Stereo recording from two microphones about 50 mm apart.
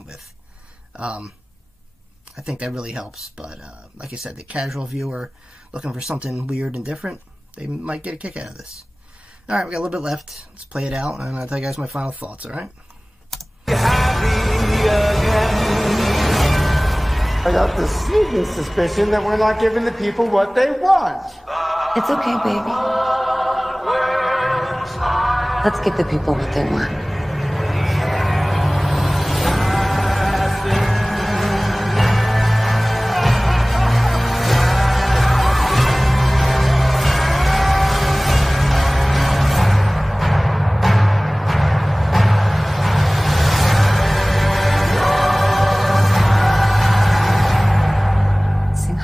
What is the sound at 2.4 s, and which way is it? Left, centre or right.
Speech, centre.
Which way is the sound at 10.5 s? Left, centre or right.
Right.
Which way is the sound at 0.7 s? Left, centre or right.
Right.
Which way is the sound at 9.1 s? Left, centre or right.
Right.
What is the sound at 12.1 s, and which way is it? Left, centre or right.
Speech, right.